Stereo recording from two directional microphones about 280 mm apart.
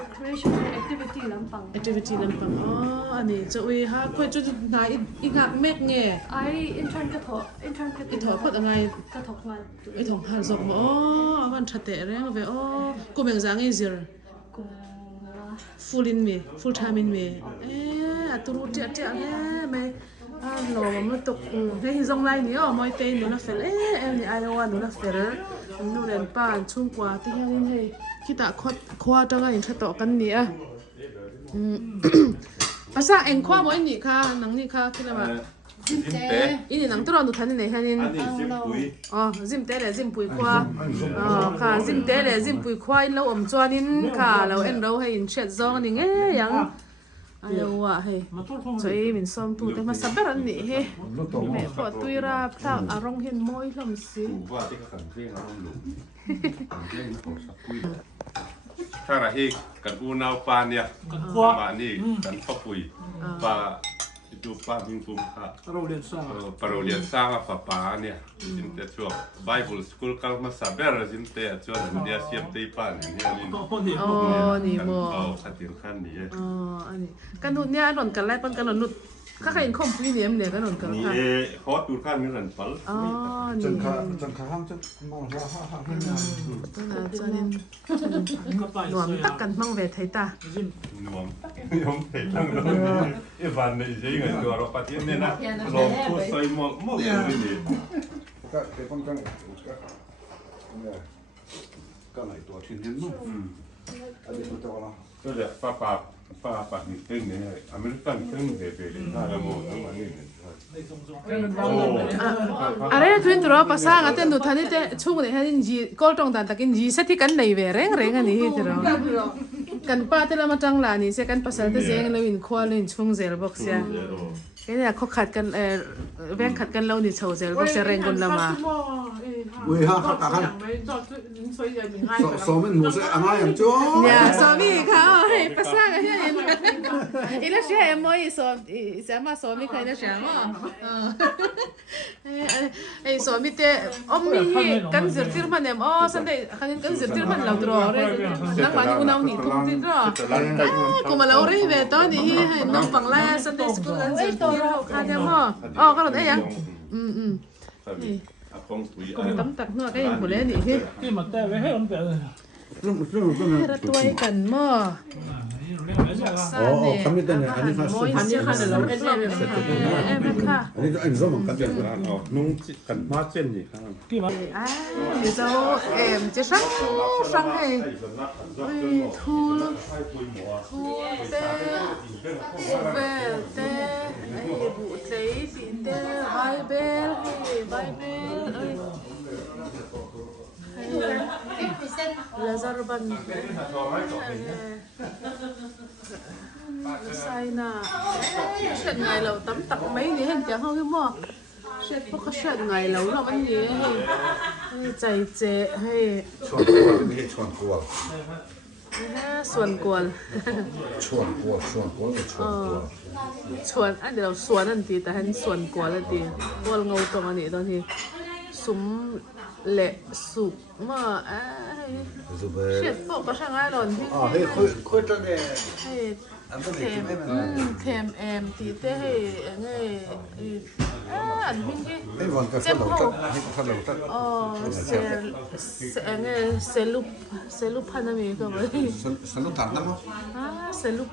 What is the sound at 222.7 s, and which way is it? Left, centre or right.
A woman's voice, centre.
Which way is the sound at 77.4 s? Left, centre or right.
Centre.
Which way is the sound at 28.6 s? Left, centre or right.
Centre.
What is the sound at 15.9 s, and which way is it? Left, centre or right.
Speech, right.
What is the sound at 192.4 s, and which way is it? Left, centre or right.
Speech, centre.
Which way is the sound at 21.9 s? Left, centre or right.
Centre.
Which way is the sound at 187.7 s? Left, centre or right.
Centre.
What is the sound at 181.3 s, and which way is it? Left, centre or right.
Speech, centre.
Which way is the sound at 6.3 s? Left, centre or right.
Centre.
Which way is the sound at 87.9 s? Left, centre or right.
Centre.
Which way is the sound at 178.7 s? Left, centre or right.
Centre.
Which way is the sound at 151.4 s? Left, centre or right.
Right.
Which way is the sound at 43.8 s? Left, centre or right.
Centre.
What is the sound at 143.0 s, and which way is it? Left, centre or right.
A woman's voice, centre.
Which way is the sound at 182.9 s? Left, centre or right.
Centre.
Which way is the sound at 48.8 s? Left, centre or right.
Centre.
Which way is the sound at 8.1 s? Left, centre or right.
Right.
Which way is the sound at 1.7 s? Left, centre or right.
Right.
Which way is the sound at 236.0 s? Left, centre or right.
Centre.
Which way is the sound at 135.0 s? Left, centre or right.
Right.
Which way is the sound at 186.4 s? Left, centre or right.
Centre.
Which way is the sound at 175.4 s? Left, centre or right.
Centre.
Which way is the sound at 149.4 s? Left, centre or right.
Centre.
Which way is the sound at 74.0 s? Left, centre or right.
Centre.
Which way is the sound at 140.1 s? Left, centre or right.
Right.